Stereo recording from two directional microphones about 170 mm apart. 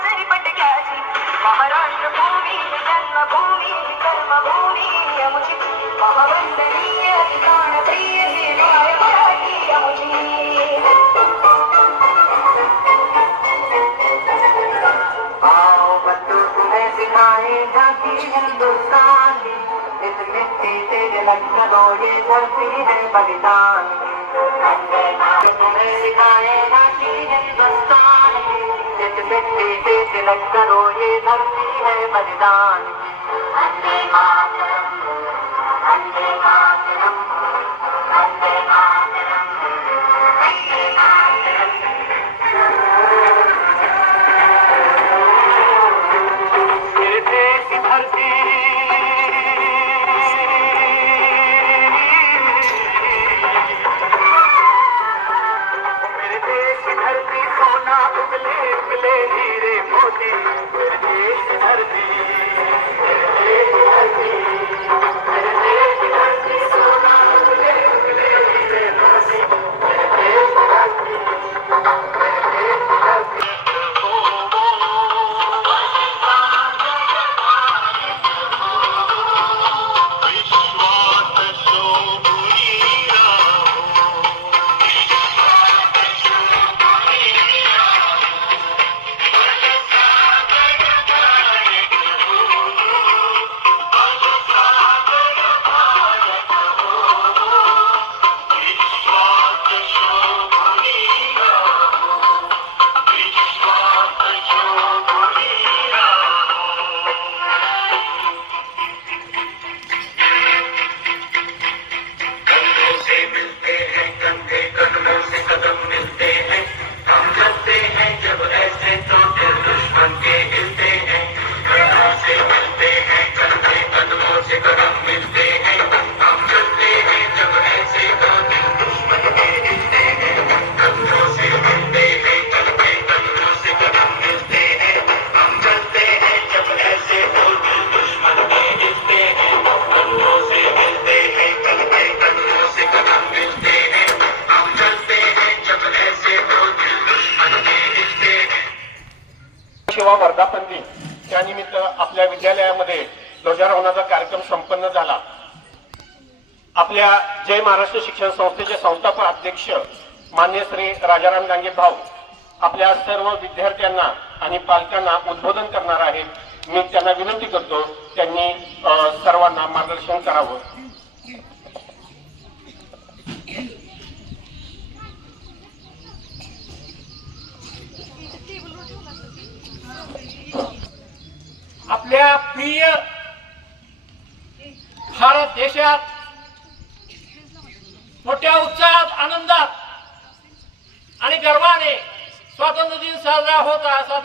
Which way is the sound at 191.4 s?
15° left (ahead or behind).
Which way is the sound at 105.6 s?
5° left (ahead or behind).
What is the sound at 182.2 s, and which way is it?
Music, 15° left (ahead or behind).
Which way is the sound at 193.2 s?
15° left (ahead or behind).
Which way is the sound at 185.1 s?
10° left (ahead or behind).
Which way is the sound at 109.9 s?
85° left.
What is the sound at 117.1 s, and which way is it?
Bow-wow, 90° left.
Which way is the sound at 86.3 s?
80° left.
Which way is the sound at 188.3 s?
10° left (ahead or behind).